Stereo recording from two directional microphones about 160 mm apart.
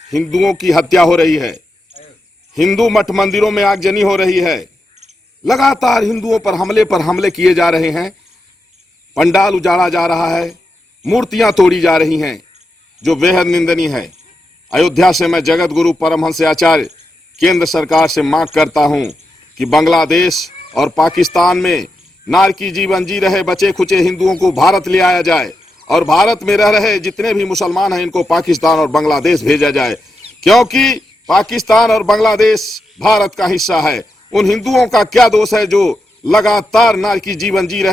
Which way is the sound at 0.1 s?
Centre (ahead or behind).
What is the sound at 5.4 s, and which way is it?
A man's voice, centre (ahead or behind).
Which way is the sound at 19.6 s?
Centre (ahead or behind).